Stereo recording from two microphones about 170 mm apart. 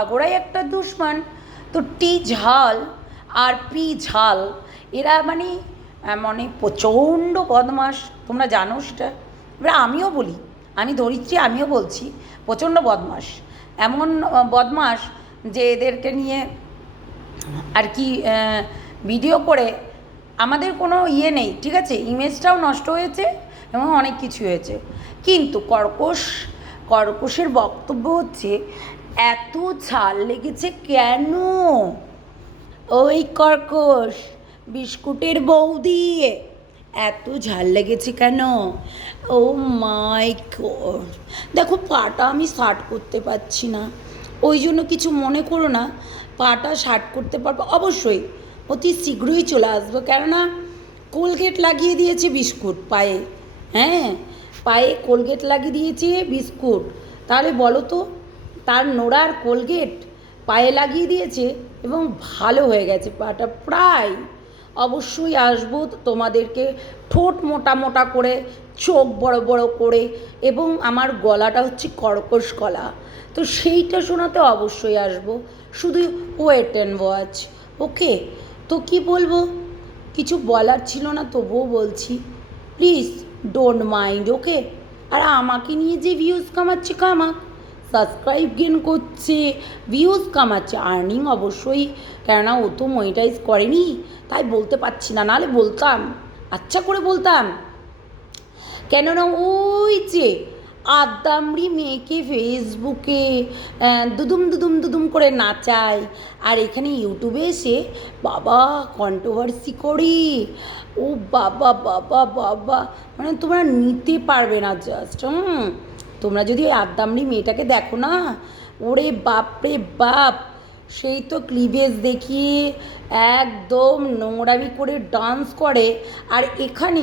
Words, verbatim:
সাগরাই একটা দুশ্মন। তো টি ঝাল আর পি ঝাল এরা মানে মানে প্রচণ্ড বদমাস, তোমরা জানো সেটা। এবার আমিও বলি, আমি ধরিত্রী আমিও বলছি প্রচণ্ড বদমাস, এমন বদমাস যে এদেরকে নিয়ে আর কি ভিডিও করে আমাদের কোনো ইয়ে নেই, ঠিক আছে, ইমেজটাও নষ্ট হয়েছে এবং অনেক কিছু হয়েছে। কিন্তু কর্কশ কর্কশের বক্তব্য হচ্ছে এত ঝাল লেগেছে কেন? ওই কর্কশ বিস্কুটের বৌদি এত ঝাল লেগেছে কেন? ও মাই গড, দেখো পাটা আমি শার্ট করতে পারছি না, ওই জন্য কিছু মনে করো না, পাটা শার্ট করতে পারবো অবশ্যই, অতি শীঘ্রই চলে আসবো, কেননা কোলগেট লাগিয়ে দিয়েছে বিস্কুট পায়ে, হ্যাঁ পায়ে কোলগেট লাগিয়ে দিয়েছে বিস্কুট। তাহলে বলো তো, তার নোড়ার কোলগেট পায়ে লাগিয়ে দিয়েছে এবং ভালো হয়ে গেছে পাটা প্রায়। অবশ্যই আসবো তোমাদেরকে ঠোঁট মোটা মোটা করে, চোখ বড় বড় করে, এবং আমার গলাটা হচ্ছে কর্কশ গলা, তো সেইটা শোনাতে অবশ্যই আসবো। শুধু ওয়েট অ্যান্ড ওয়াচ, ওকে? তো কি বলবো, কিছু বলার ছিল না তবুও বলছি, প্লিজ ডোন্ট মাইন্ড, ওকে? আর আমাকে নিয়ে যে ভিউজ কামাচ্ছে কামাক, সাবস্ক্রাইব গেন করছে, ভিউজ কামাচ্ছে, আর্নিং অবশ্যই, কেননা ও তো মনিটাইজ করেনি তাই বলতে পারছি না, নাহলে বলতাম, আচ্ছা করে বলতাম, কেননা ওই যে আদামরি মেয়েকে ফেসবুকে দুদুম দুদুম দুদুম করে নাচায়, আর এখানে ইউটিউবে এসে বাবা কন্ট্রোভার্সি করে, ও বাবা বাবা বাবা, মানে তোমরা নিতে পারবে না জাস্ট। হুম তোমরা যদি ওই আদামরি মেয়েটাকে দেখো না, ওরে বাপরে বাপ, সেই তো ক্লিভেজ দেখিয়ে একদম নোংরামি করে ডান্স করে, আর এখানে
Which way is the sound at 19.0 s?
20° right (ahead or behind).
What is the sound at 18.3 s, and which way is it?
A woman's voice, centre (ahead or behind).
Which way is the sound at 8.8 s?
20° right (ahead or behind).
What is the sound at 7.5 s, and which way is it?
A woman's voice, 15° right (ahead or behind).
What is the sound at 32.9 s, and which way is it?
A woman's voice, 30° right (ahead or behind).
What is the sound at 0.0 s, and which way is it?
A woman's voice, 20° right (ahead or behind).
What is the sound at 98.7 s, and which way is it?
A woman's voice, 30° right (ahead or behind).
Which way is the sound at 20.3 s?
5° right (ahead or behind).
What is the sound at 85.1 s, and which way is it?
A woman's voice, 25° right (ahead or behind).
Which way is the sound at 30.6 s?
5° right (ahead or behind).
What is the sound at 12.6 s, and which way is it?
A woman's voice, centre (ahead or behind).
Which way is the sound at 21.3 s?
20° right (ahead or behind).